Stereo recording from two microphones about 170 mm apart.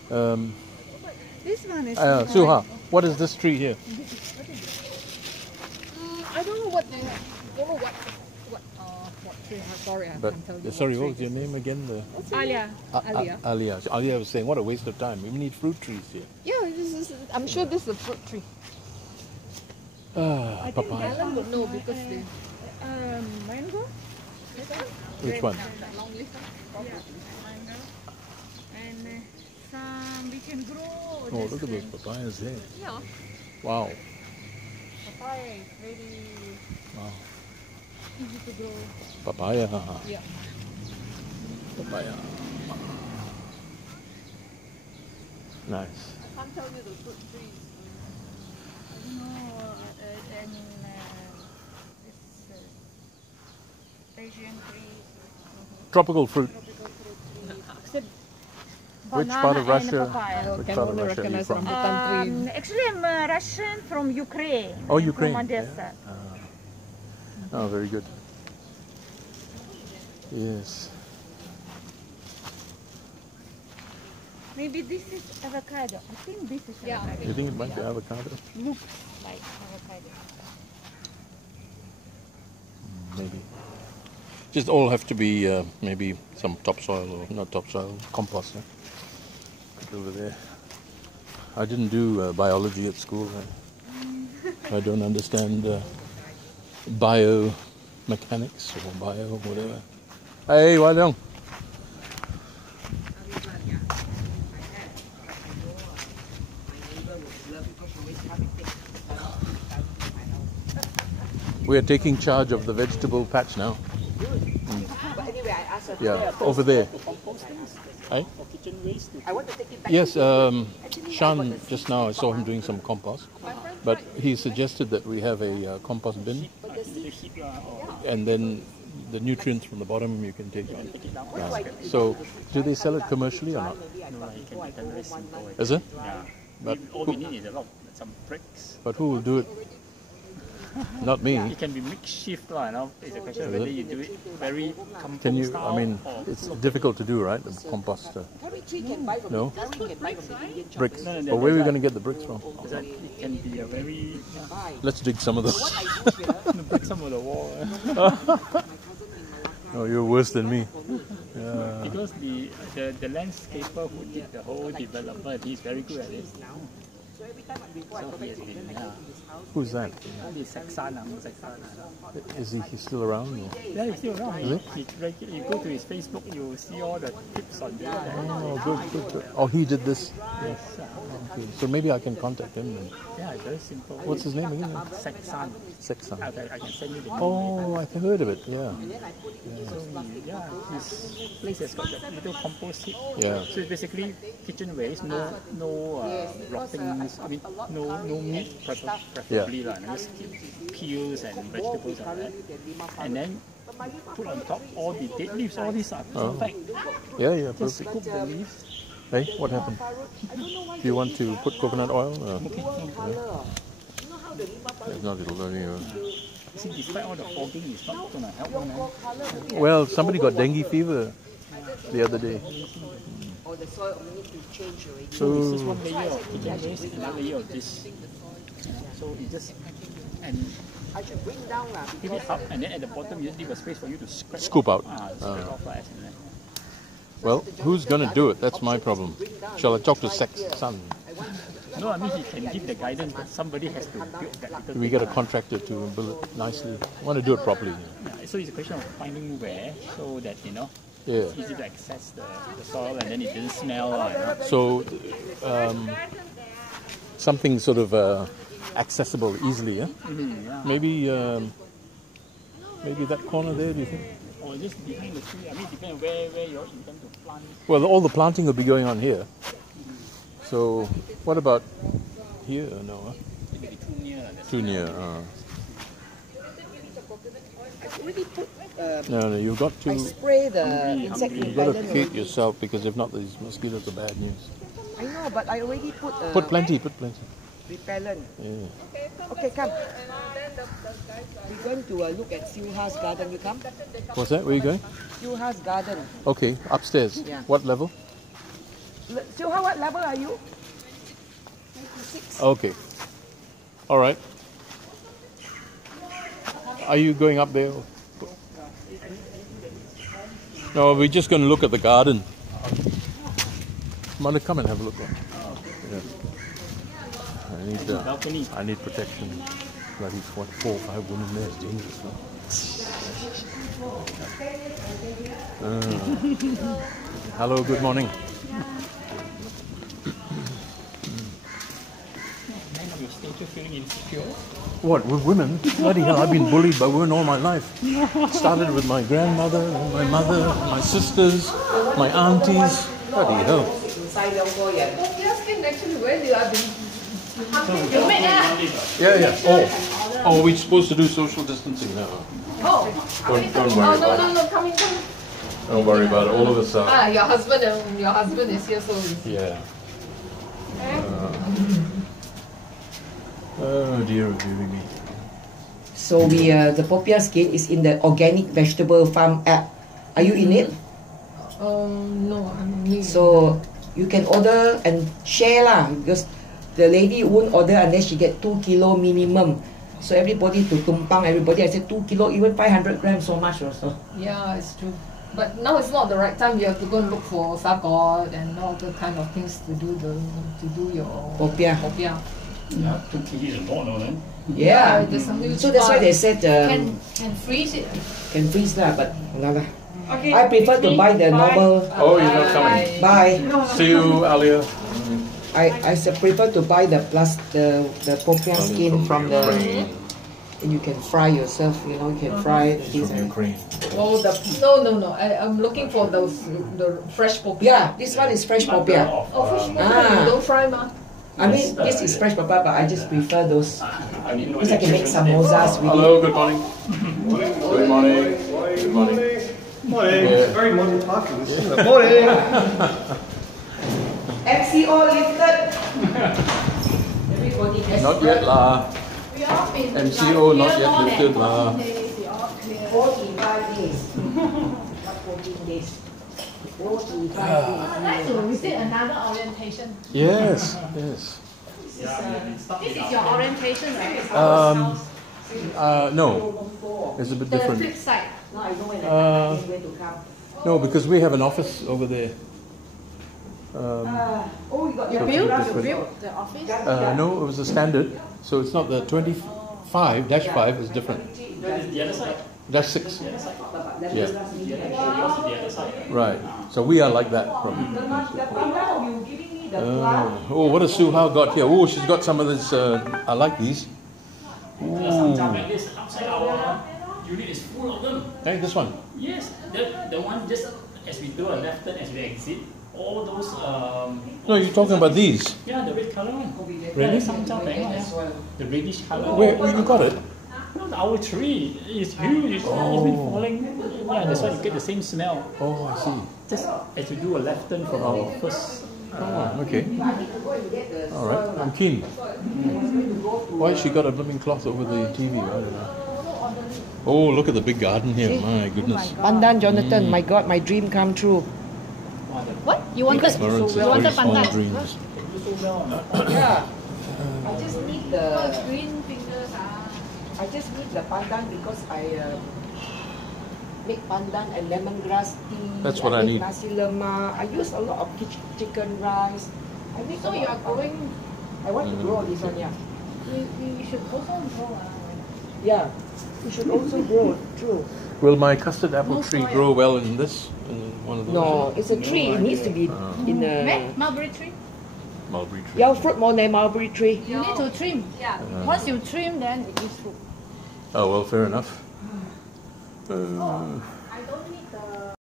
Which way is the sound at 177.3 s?
10° right (ahead or behind).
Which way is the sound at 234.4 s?
25° right (ahead or behind).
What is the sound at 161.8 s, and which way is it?
Speech, 20° left (ahead or behind).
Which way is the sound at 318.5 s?
15° right (ahead or behind).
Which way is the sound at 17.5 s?
Centre (ahead or behind).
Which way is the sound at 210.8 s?
20° right (ahead or behind).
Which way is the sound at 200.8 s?
5° right (ahead or behind).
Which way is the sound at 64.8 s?
20° right (ahead or behind).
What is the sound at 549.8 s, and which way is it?
Speech, 45° right (ahead or behind).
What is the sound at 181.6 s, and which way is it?
Speech, 30° right (ahead or behind).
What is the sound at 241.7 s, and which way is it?
Speech, 5° right (ahead or behind).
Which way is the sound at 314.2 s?
25° right (ahead or behind).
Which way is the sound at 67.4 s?
15° right (ahead or behind).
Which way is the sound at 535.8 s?
25° right (ahead or behind).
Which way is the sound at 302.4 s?
35° right (ahead or behind).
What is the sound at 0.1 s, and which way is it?
Speech, 25° right (ahead or behind).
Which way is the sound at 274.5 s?
30° right (ahead or behind).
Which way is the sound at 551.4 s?
25° left (ahead or behind).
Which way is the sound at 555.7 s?
40° left (ahead or behind).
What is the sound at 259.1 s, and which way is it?
Speech, 25° right (ahead or behind).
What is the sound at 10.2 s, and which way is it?
Speech, 40° right (ahead or behind).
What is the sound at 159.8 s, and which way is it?
Speech, 20° right (ahead or behind).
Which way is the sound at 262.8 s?
35° right (ahead or behind).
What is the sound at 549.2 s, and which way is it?
Speech, 30° right (ahead or behind).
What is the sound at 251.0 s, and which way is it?
Speech, 30° right (ahead or behind).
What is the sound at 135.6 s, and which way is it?
Speech, 25° right (ahead or behind).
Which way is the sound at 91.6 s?
25° right (ahead or behind).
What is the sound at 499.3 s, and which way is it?
A man's voice, 35° right (ahead or behind).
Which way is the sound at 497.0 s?
35° right (ahead or behind).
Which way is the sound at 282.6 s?
35° right (ahead or behind).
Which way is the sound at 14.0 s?
40° right (ahead or behind).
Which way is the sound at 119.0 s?
5° right (ahead or behind).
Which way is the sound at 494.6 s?
30° right (ahead or behind).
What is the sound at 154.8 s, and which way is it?
Speech, 30° right (ahead or behind).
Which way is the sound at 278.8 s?
45° right (ahead or behind).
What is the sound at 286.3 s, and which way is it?
Speech, 30° right (ahead or behind).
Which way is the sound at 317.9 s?
25° right (ahead or behind).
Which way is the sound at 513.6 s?
30° right (ahead or behind).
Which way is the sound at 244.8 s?
30° right (ahead or behind).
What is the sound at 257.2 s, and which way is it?
Speech, 20° right (ahead or behind).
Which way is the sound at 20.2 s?
35° right (ahead or behind).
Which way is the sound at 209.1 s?
15° right (ahead or behind).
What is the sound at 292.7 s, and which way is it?
Speech, 40° right (ahead or behind).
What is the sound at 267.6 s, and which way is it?
Speech, 35° right (ahead or behind).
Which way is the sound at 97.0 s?
30° right (ahead or behind).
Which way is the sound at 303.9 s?
35° right (ahead or behind).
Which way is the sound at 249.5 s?
5° right (ahead or behind).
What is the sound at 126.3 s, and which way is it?
Speech, 50° right (ahead or behind).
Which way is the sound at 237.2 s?
25° right (ahead or behind).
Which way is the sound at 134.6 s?
20° left (ahead or behind).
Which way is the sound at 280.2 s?
50° right (ahead or behind).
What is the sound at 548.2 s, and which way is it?
Speech, 15° right (ahead or behind).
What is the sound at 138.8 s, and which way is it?
Speech, 30° right (ahead or behind).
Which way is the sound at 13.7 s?
25° right (ahead or behind).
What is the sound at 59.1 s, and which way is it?
Speech, 15° right (ahead or behind).